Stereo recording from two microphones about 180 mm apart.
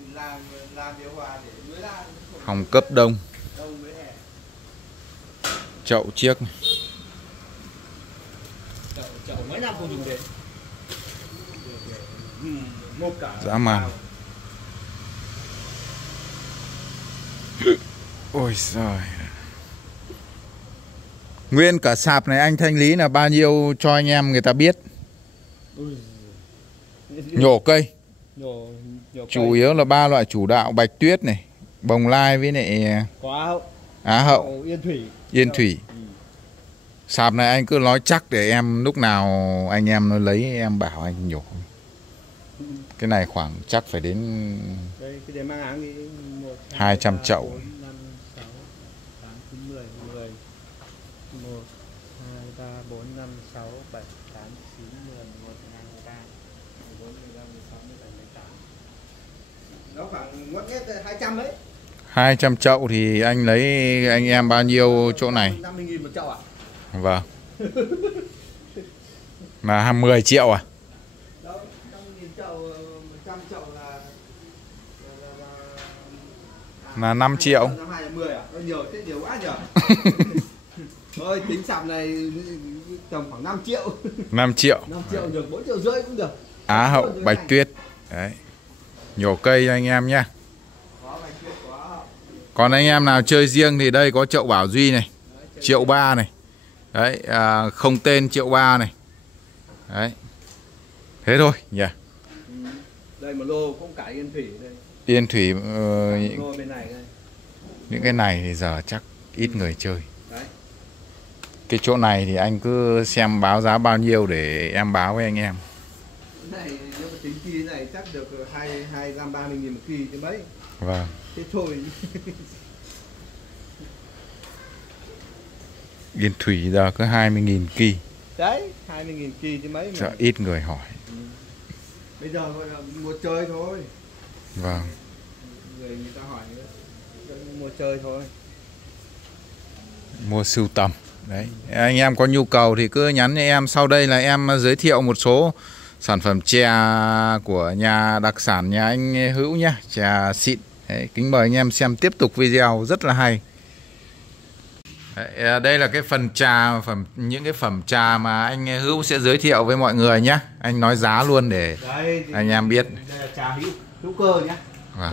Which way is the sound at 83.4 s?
25° left (ahead or behind).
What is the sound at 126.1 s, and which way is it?
Speech, 15° right (ahead or behind).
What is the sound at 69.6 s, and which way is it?
Speech, 5° right (ahead or behind).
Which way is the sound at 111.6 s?
15° right (ahead or behind).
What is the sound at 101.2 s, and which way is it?
Speech, 5° right (ahead or behind).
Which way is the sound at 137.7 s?
65° right (ahead or behind).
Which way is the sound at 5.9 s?
30° right (ahead or behind).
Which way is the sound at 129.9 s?
10° right (ahead or behind).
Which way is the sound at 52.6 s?
45° left (ahead or behind).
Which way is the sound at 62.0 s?
10° right (ahead or behind).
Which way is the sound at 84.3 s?
5° right (ahead or behind).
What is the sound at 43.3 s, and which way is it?
Speech, 25° right (ahead or behind).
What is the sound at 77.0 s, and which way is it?
Speech, 10° right (ahead or behind).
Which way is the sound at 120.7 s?
10° right (ahead or behind).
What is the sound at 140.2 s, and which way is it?
Speech, 15° left (ahead or behind).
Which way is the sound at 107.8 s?
15° right (ahead or behind).